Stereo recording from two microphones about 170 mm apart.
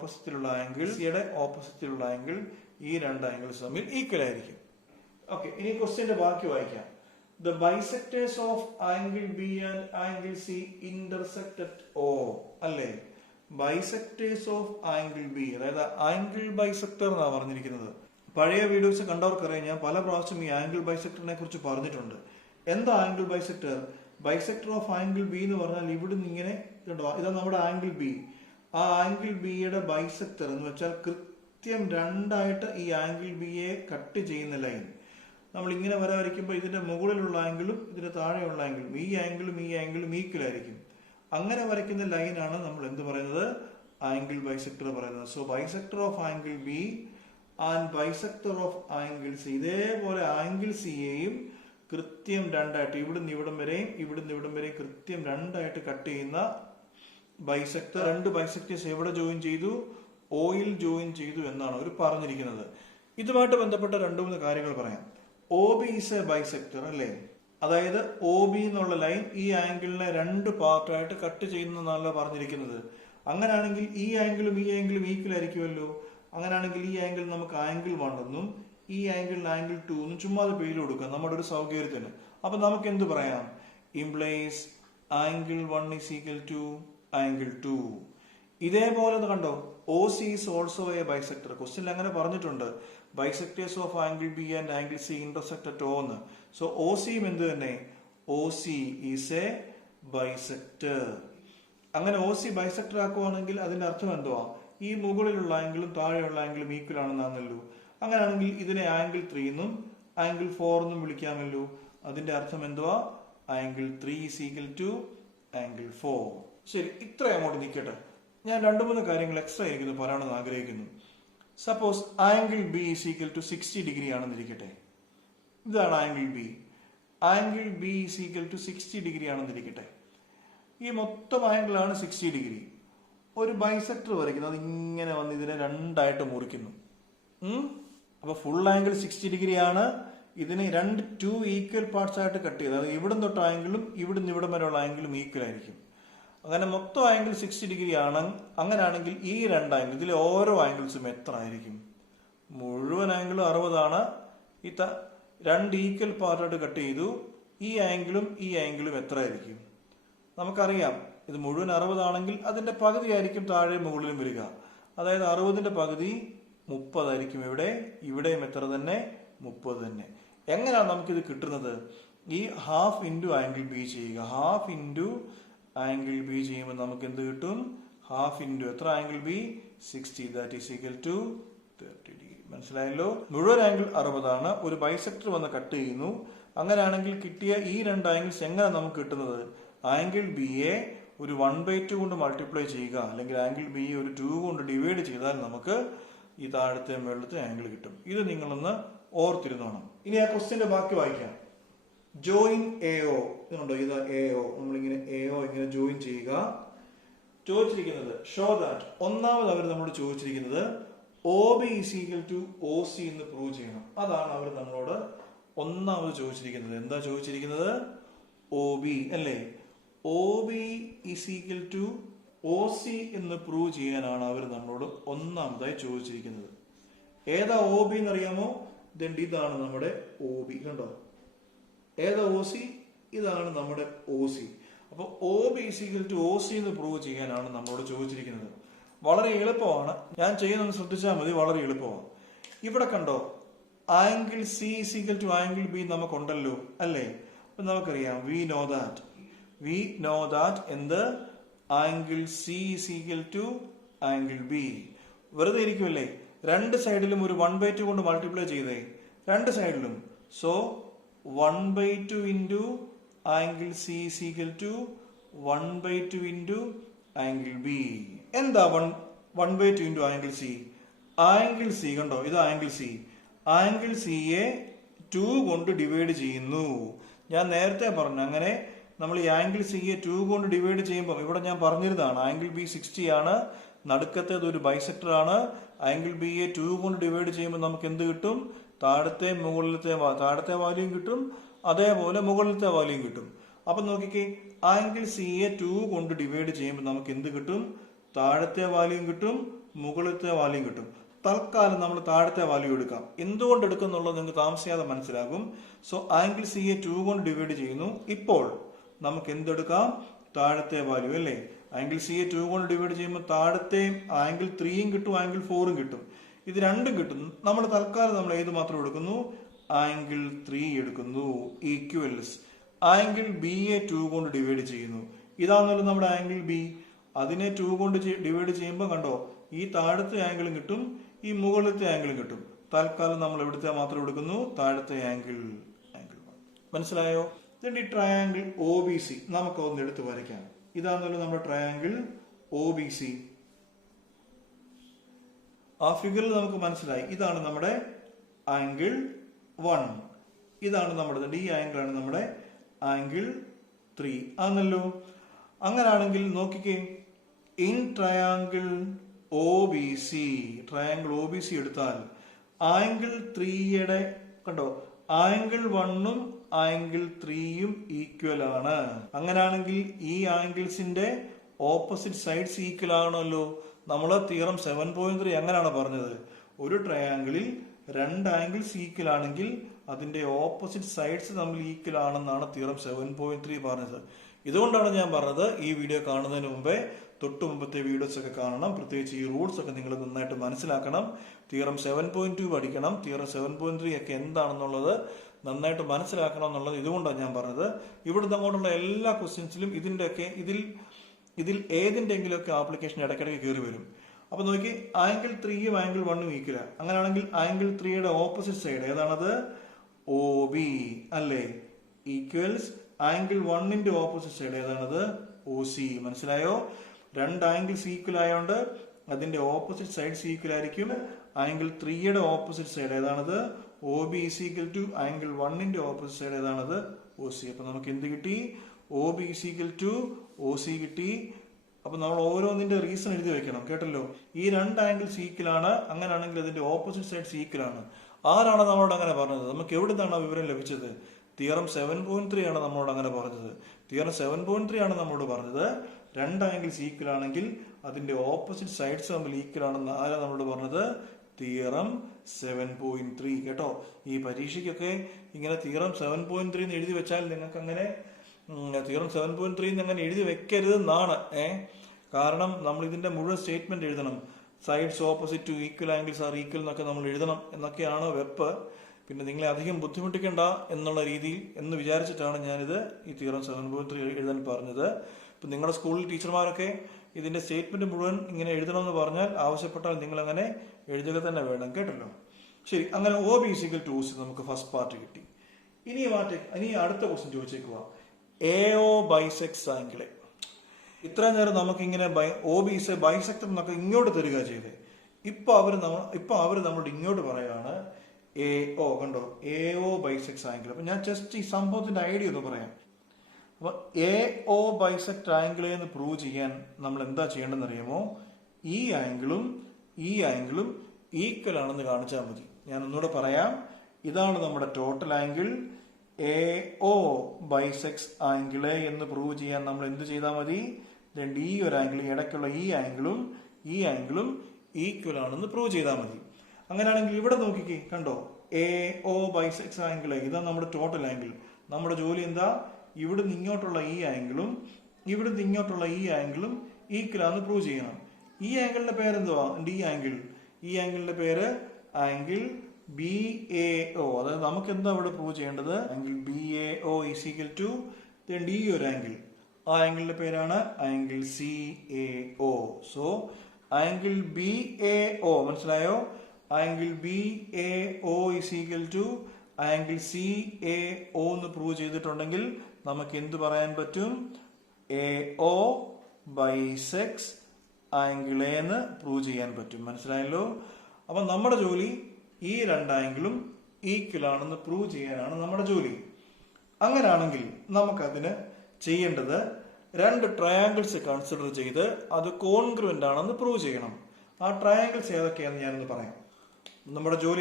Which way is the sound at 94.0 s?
35° left (ahead or behind).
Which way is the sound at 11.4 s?
45° left (ahead or behind).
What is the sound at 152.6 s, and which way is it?
Speech, 35° left (ahead or behind).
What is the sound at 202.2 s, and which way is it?
Speech, 45° left (ahead or behind).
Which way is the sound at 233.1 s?
50° left (ahead or behind).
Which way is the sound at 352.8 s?
45° left (ahead or behind).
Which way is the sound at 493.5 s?
40° left (ahead or behind).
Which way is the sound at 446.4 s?
45° left (ahead or behind).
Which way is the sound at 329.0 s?
40° left (ahead or behind).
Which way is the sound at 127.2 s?
35° left (ahead or behind).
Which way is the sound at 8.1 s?
40° left (ahead or behind).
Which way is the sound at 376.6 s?
45° left (ahead or behind).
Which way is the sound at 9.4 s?
50° left (ahead or behind).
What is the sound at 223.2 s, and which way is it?
A man's voice, 40° left (ahead or behind).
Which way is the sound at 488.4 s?
30° left (ahead or behind).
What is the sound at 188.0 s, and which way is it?
A man's voice, 35° left (ahead or behind).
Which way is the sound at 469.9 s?
40° left (ahead or behind).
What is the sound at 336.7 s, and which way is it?
Speech, 40° left (ahead or behind).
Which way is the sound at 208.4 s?
40° left (ahead or behind).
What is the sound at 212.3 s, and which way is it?
Speech, 40° left (ahead or behind).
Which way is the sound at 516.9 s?
30° left (ahead or behind).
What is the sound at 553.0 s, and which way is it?
A man's voice, 40° left (ahead or behind).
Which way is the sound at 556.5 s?
45° left (ahead or behind).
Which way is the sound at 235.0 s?
40° left (ahead or behind).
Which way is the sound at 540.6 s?
40° left (ahead or behind).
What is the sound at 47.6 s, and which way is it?
A man's voice, 45° left (ahead or behind).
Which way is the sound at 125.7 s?
35° left (ahead or behind).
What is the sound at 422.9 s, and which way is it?
A man's voice, 45° left (ahead or behind).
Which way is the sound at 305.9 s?
40° left (ahead or behind).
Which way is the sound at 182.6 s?
35° left (ahead or behind).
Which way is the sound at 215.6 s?
40° left (ahead or behind).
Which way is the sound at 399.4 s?
35° left (ahead or behind).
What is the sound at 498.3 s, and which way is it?
A man's voice, 35° left (ahead or behind).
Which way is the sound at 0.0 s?
40° left (ahead or behind).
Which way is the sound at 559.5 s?
40° left (ahead or behind).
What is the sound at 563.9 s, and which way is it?
A man's voice, 30° left (ahead or behind).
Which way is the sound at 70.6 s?
40° left (ahead or behind).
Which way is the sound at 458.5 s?
40° left (ahead or behind).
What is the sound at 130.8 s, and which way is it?
A man's voice, 35° left (ahead or behind).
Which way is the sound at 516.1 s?
30° left (ahead or behind).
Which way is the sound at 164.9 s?
35° left (ahead or behind).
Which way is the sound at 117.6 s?
30° left (ahead or behind).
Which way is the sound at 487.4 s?
45° left (ahead or behind).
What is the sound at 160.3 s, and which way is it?
Speech, 40° left (ahead or behind).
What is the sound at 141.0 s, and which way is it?
Speech, 30° left (ahead or behind).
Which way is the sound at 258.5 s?
40° left (ahead or behind).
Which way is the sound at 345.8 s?
45° left (ahead or behind).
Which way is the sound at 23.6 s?
45° left (ahead or behind).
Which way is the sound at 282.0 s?
35° left (ahead or behind).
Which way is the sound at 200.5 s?
50° left (ahead or behind).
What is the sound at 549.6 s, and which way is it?
Mantra, 45° left (ahead or behind).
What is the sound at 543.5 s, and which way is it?
A man's voice, 45° left (ahead or behind).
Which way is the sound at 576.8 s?
45° left (ahead or behind).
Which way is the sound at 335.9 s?
35° left (ahead or behind).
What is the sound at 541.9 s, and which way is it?
Mantra, 45° left (ahead or behind).